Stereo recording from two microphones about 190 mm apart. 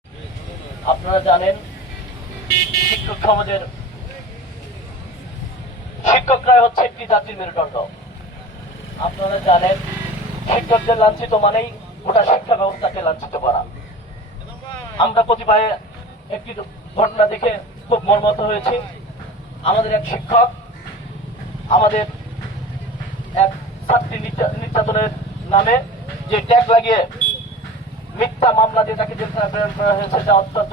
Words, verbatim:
আপনারা জানেন শিক্ষক সমাজের শিক্ষকরাই হচ্ছে একটি জাতির মেরুদণ্ড। আপনারা জানেন শিক্ষকদের লাঞ্ছিত মানেই গোটা শিক্ষা ব্যবস্থাকে লাঞ্ছিত করা। আমরা কতিপয় একটি ঘটনা দেখে খুব মর্মাহত হয়েছি। আমাদের এক শিক্ষক আমাদের এক ছাত্রী নির্যাতনের নামে যে ট্যাগ লাগিয়ে মিথ্যা মামলা দিয়ে তাকে জেলখানায় প্রেরণ করা হয়েছে, যা অত্যন্ত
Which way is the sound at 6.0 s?
40° left (ahead or behind).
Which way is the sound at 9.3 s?
30° left (ahead or behind).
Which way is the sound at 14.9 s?
25° left (ahead or behind).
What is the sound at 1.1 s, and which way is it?
Speech, 35° left (ahead or behind).